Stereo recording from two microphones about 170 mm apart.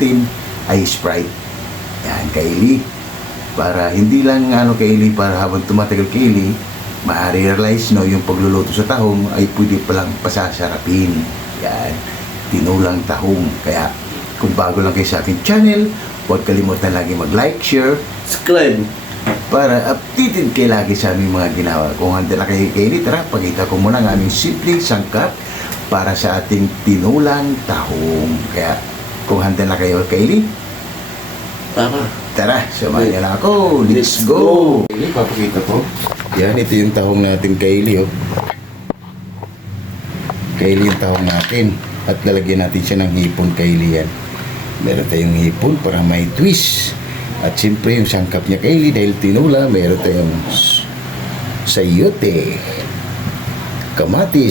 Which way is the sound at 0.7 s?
15° right (ahead or behind).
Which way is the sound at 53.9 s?
75° right (ahead or behind).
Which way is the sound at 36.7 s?
65° right (ahead or behind).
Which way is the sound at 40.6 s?
60° right (ahead or behind).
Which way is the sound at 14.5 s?
15° right (ahead or behind).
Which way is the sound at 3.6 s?
15° right (ahead or behind).